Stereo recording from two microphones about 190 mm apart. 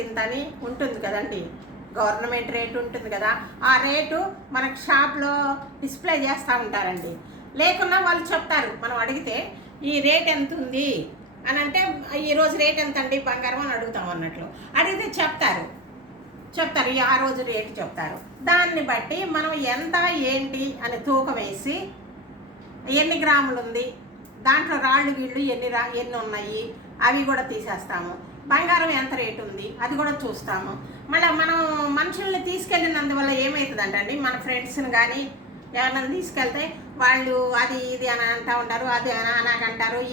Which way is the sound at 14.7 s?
35° right (ahead or behind).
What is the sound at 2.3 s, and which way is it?
A woman's voice, 15° right (ahead or behind).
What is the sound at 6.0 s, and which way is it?
A woman's voice, 20° right (ahead or behind).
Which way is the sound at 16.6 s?
25° right (ahead or behind).